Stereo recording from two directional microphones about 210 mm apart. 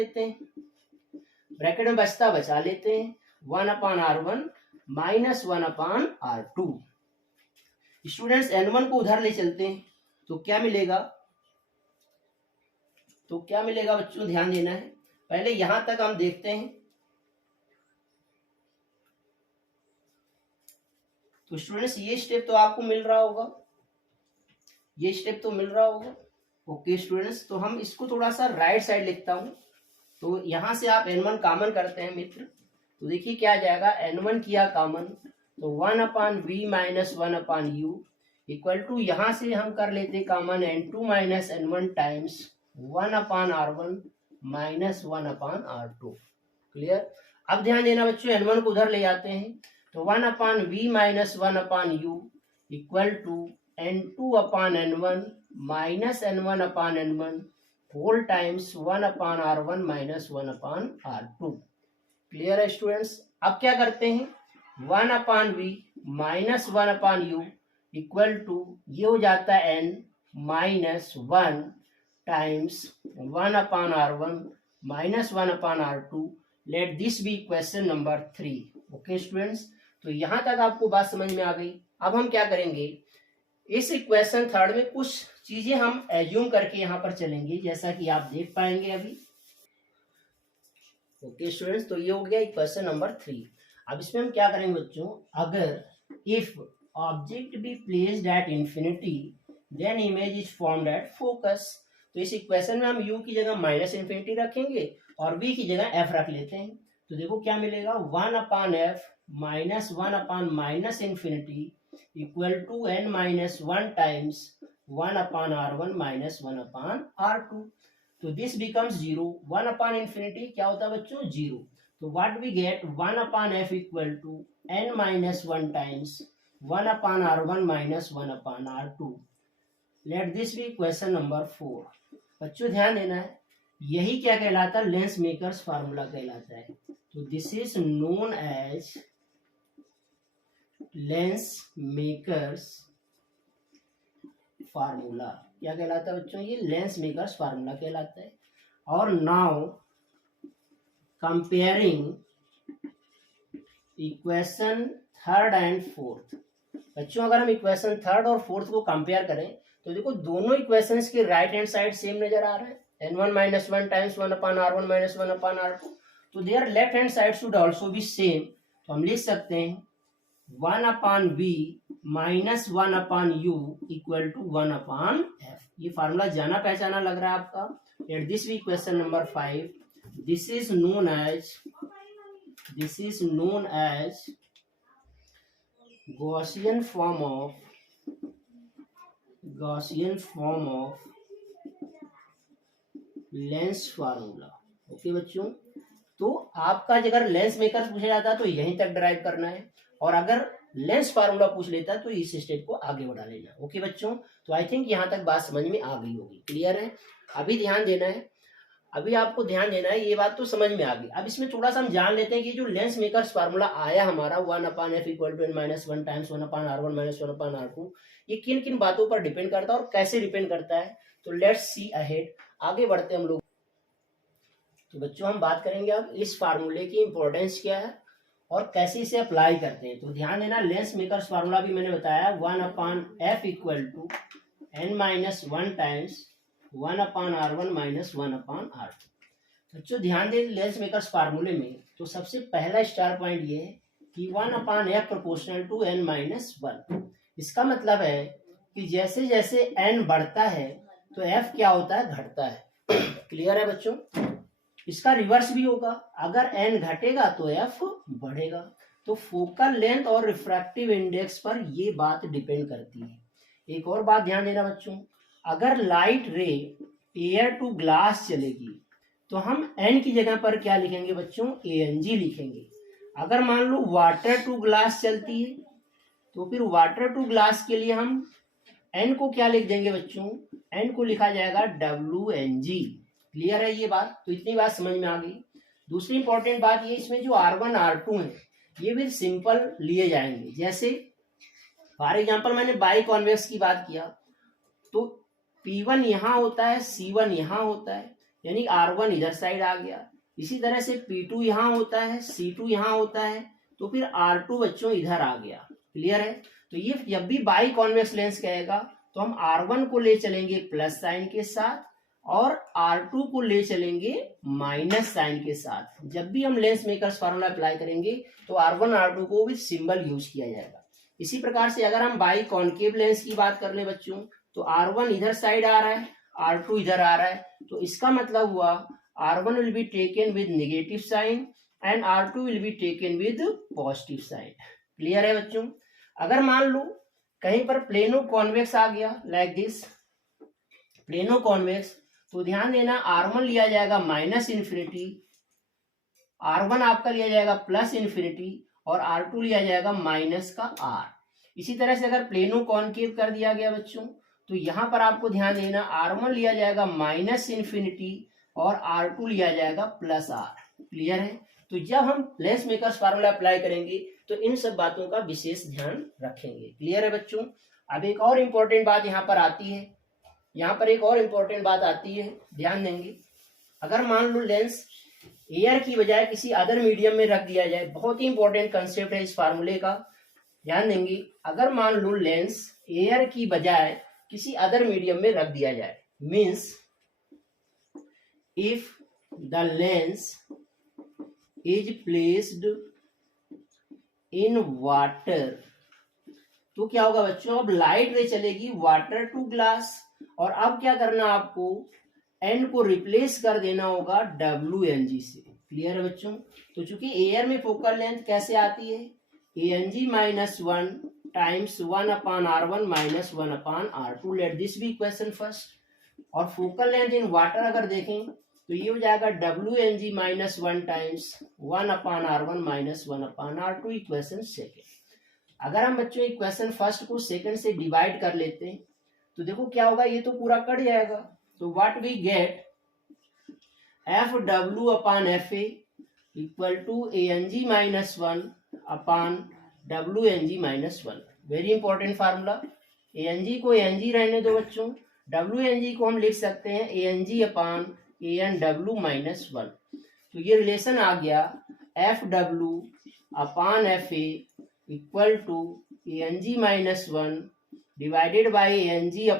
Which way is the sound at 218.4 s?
25° left (ahead or behind).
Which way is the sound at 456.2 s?
10° left (ahead or behind).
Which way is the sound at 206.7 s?
20° left (ahead or behind).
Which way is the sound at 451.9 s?
15° left (ahead or behind).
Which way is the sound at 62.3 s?
15° left (ahead or behind).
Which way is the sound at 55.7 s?
5° left (ahead or behind).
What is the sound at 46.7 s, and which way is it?
Speech, 20° left (ahead or behind).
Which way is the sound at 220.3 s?
Centre (ahead or behind).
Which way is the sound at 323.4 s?
10° left (ahead or behind).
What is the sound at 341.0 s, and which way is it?
Speech, centre (ahead or behind).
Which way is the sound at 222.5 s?
30° left (ahead or behind).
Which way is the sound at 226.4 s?
20° left (ahead or behind).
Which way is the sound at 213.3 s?
20° left (ahead or behind).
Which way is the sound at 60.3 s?
5° left (ahead or behind).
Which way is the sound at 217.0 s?
25° left (ahead or behind).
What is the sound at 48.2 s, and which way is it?
Speech, 10° left (ahead or behind).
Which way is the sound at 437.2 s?
10° left (ahead or behind).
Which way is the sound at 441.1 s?
15° left (ahead or behind).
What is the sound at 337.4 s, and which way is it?
Speech, 5° left (ahead or behind).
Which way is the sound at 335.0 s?
5° left (ahead or behind).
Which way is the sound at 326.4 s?
10° left (ahead or behind).